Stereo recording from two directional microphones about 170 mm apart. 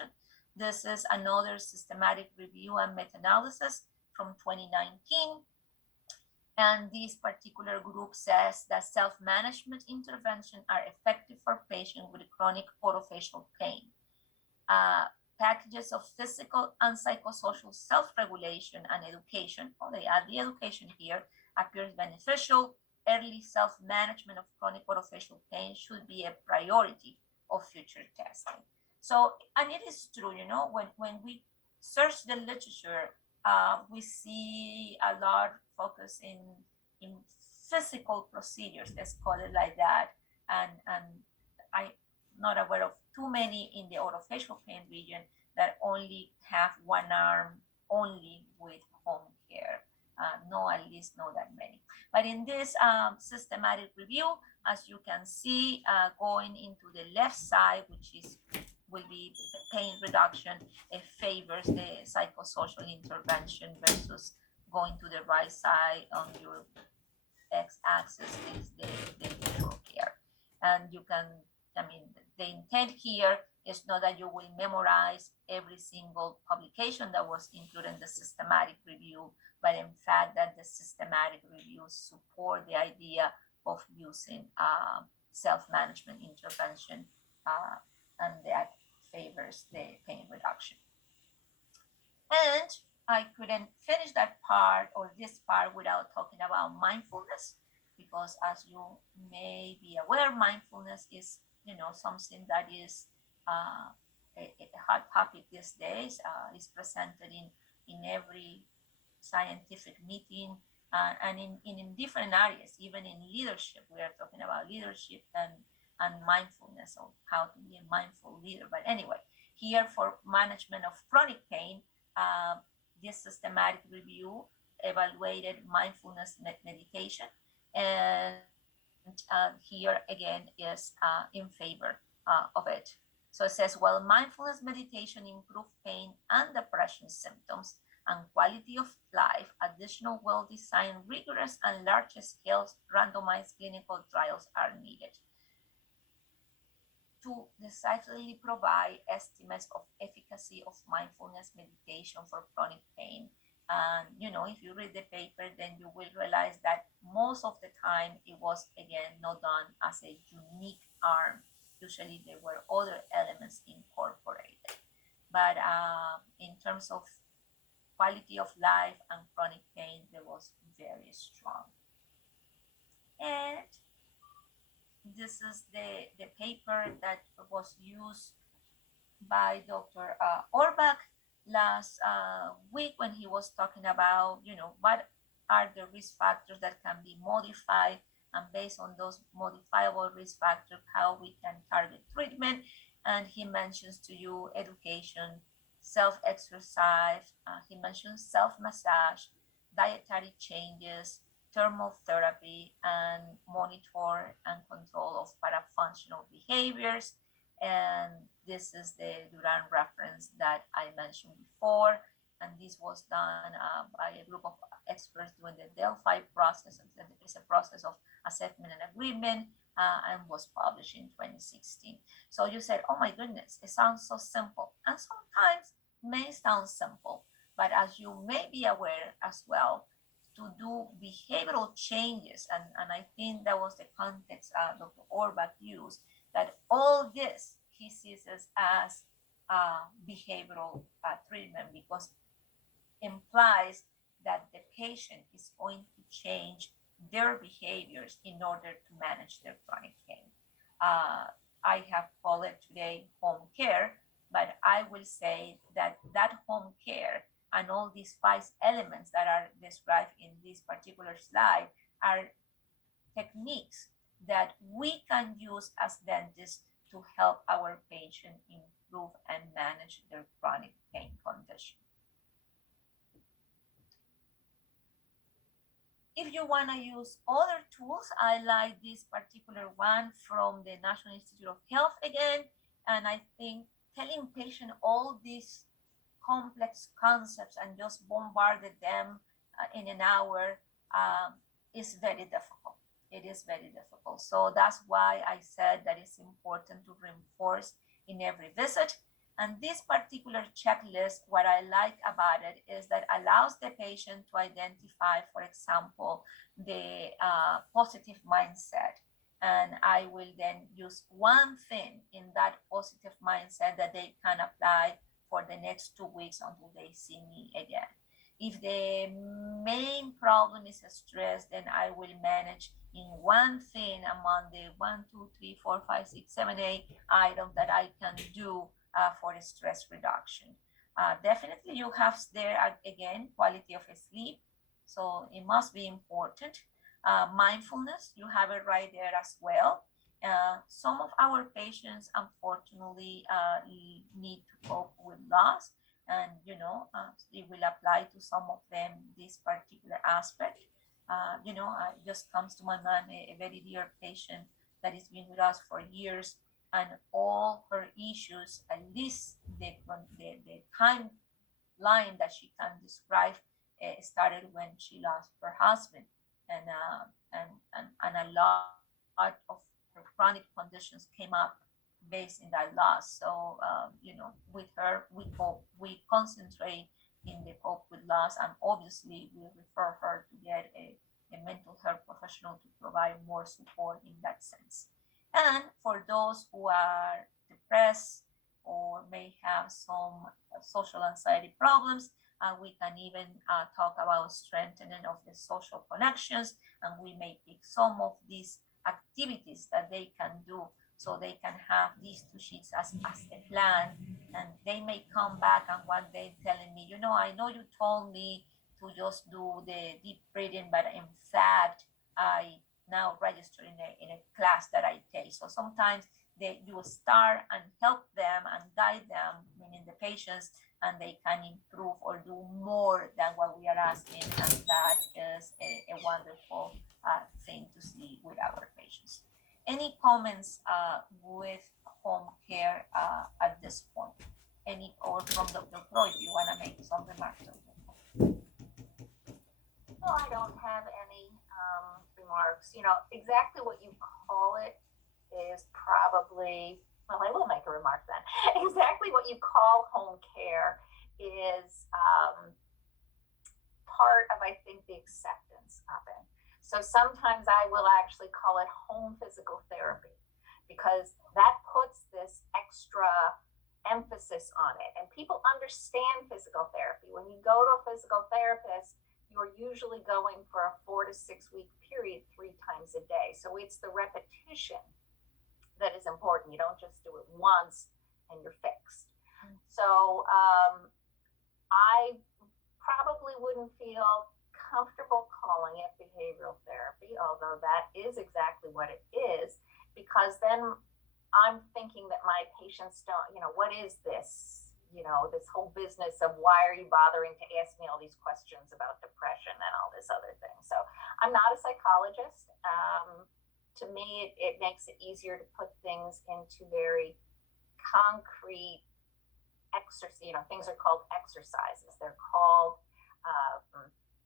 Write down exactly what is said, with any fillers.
This is another systematic review and meta-analysis from twenty nineteen. And this particular group says that self-management interventions are effective for patients with chronic orofacial pain. Uh, packages of physical and psychosocial self-regulation and education, oh, they add the education here, appears beneficial. Early self-management of chronic orofacial pain should be a priority of future testing. So, and it is true, you know, when, when we search the literature, uh, we see a lot focus in, in physical procedures, let's call it like that. And, and I'm not aware of too many in the orofacial pain region that only have one arm only with home care. Uh, no, at least not that many. But in this um, systematic review, as you can see, uh, going into the left side, which is will be pain reduction, it favors the psychosocial intervention versus going to the right side on your x-axis is the, the visual care. And you can, I mean, the intent here is not that you will memorize every single publication that was included in the systematic review, but in fact that the systematic reviews support the idea of using uh, self-management intervention uh, and that favors the pain reduction. And I couldn't finish that part or this part without talking about mindfulness, because as you may be aware, mindfulness is, you know, something that is uh, a, a hot topic these days. Uh, is presented in, in every scientific meeting uh, and in, in, in different areas, even in leadership. We are talking about leadership and, and mindfulness, or how to be a mindful leader. But anyway, here for management of chronic pain, uh, this systematic review evaluated mindfulness meditation. And uh, here again is uh, in favor uh, of it. So it says, well, mindfulness meditation improves pain and depression symptoms and quality of life. Additional well-designed, rigorous, and large-scale randomized clinical trials are needed to decisively provide estimates of efficacy of mindfulness meditation for chronic pain. And, you know, if you read the paper, then you will realize that most of the time it was, again, not done as a unique arm. Usually there were other elements incorporated. But uh, in terms of quality of life and chronic pain, there was very strong. And this is the, the paper that was used by Doctor Uh, Orbach last uh, week when he was talking about, you know, what are the risk factors that can be modified, and based on those modifiable risk factors, how we can target treatment. And he mentions to you education, self-exercise, uh, he mentions self-massage, dietary changes, thermal therapy, and monitor and control of parafunctional behaviors. And this is the Duran reference that I mentioned before. And this was done uh, by a group of experts doing the Delphi process. It's a process of assessment and agreement, uh, and was published in twenty sixteen. So you said, oh my goodness, it sounds so simple. And sometimes may sound simple, but as you may be aware as well, to do behavioral changes, and, and I think that was the context uh, Doctor Orbach used, that all this he sees as, as uh, behavioral uh, treatment, because implies that the patient is going to change their behaviors in order to manage their chronic pain. Uh, I have called it today home care, but I will say that that home care and all these five elements that are described in this particular slide are techniques that we can use as dentists to help our patient improve and manage their chronic pain condition. If you want to use other tools, I like this particular one from the National Institute of Health again, and I think telling patient all these complex concepts and just bombarded them uh, in an hour um, is very difficult. It is very difficult. So that's why I said that it's important to reinforce in every visit. And this particular checklist, what I like about it is that allows the patient to identify, for example, the uh, positive mindset. And I will then use one thing in that positive mindset that they can apply for the next two weeks until they see me again. If the main problem is stress, then I will manage in one thing among the one, two, three, four, five, six, seven, eight items that I can do uh, for the stress reduction. Uh, definitely you have there again, quality of sleep. So it must be important. Uh, mindfulness, you have it right there as well. Uh, some of our patients, unfortunately, uh, need to cope with loss. And, you know, uh, it will apply to some of them, this particular aspect. Uh, you know, uh, it just comes to my mind, a, a very dear patient that has been with us for years, and all her issues, at least the, the, the timeline that she can describe, uh, started when she lost her husband. And, uh, and, and, and a lot of her chronic conditions came up based in that loss. So, um, you know, with her, we cope, we concentrate in the cope with loss, and obviously we refer her to get a, a mental health professional to provide more support in that sense. And for those who are depressed or may have some uh, social anxiety problems, uh, we can even uh, talk about strengthening of the social connections, and we may pick some of these activities that they can do. So they can have these two sheets as, as a plan, and they may come back and one day telling me, you know, I know you told me to just do the deep breathing, but in fact, I now register in a, in a class that I take. So sometimes they, you start and help them and guide them, meaning the patients, and they can improve or do more than what we are asking. And that is a, a wonderful uh, thing to see with our patients. Any comments uh, with home care uh, at this point? Any, or from Doctor Croy, if you want to make some remarks? No, I don't have any um, remarks. You know, exactly what you call it is probably, well, I will make a remark then. Exactly what you call home care is um, part of, I think, the acceptance of it. So sometimes I will actually call it home physical therapy, because that puts this extra emphasis on it. And people understand physical therapy. When you go to a physical therapist, you're usually going for a four to six week period, three times a day. So it's the repetition that is important. You don't just do it once and you're fixed. Mm-hmm. So um, I probably wouldn't feel comfortable calling it behavioral therapy, although that is exactly what it is, because then I'm thinking that my patients don't, you know, what is this, you know, this whole business of why are you bothering to ask me all these questions about depression and all this other thing. So I'm not a psychologist. Um, to me, it, it makes it easier to put things into very concrete exercise, you know, things are called exercises. They're called, uh,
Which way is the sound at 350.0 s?
40° right (ahead or behind).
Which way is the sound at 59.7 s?
40° right (ahead or behind).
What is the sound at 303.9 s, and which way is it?
Speech, 40° right (ahead or behind).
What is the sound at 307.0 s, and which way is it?
Speech, 40° right (ahead or behind).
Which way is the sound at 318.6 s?
40° right (ahead or behind).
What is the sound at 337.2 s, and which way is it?
Speech, 40° right (ahead or behind).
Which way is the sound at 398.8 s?
40° right (ahead or behind).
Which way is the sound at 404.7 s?
40° right (ahead or behind).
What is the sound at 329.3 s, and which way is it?
Speech, 40° right (ahead or behind).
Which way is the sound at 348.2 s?
40° right (ahead or behind).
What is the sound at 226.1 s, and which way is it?
Speech, 40° right (ahead or behind).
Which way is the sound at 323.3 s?
40° right (ahead or behind).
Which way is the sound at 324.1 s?
40° left (ahead or behind).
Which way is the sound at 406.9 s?
40° right (ahead or behind).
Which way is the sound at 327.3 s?
40° right (ahead or behind).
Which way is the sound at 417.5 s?
40° right (ahead or behind).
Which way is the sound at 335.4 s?
40° right (ahead or behind).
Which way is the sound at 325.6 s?
40° right (ahead or behind).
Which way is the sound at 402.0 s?
40° right (ahead or behind).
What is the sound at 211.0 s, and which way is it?
Speech, 40° right (ahead or behind).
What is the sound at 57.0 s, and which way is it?
Speech, 40° right (ahead or behind).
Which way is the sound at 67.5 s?
40° right (ahead or behind).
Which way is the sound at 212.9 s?
40° right (ahead or behind).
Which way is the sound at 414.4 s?
40° right (ahead or behind).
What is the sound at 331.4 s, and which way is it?
Speech, 40° right (ahead or behind).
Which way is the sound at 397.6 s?
40° right (ahead or behind).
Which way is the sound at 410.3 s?
40° right (ahead or behind).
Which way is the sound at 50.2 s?
40° right (ahead or behind).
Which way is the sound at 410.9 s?
35° left (ahead or behind).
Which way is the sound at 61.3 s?
35° right (ahead or behind).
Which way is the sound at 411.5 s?
40° right (ahead or behind).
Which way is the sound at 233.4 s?
40° left (ahead or behind).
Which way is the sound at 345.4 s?
40° right (ahead or behind).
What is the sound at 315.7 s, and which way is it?
Speech, 40° right (ahead or behind).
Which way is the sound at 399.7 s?
40° right (ahead or behind).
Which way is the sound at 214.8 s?
40° right (ahead or behind).